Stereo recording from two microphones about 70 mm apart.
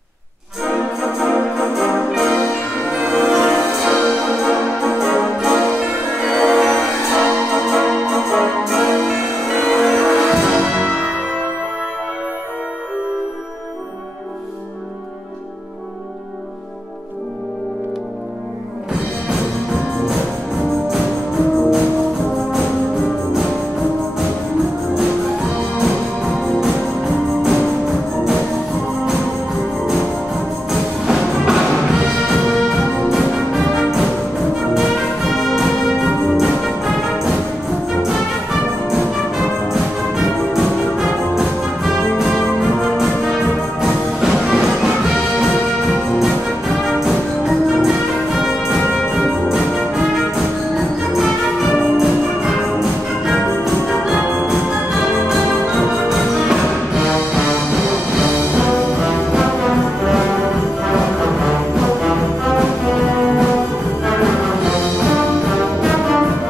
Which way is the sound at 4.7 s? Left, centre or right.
Centre.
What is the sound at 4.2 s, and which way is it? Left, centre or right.
Music, centre.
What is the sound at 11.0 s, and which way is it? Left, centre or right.
Music, centre.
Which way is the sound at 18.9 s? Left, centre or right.
Centre.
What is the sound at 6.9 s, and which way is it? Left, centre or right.
Music, centre.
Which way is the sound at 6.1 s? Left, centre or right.
Centre.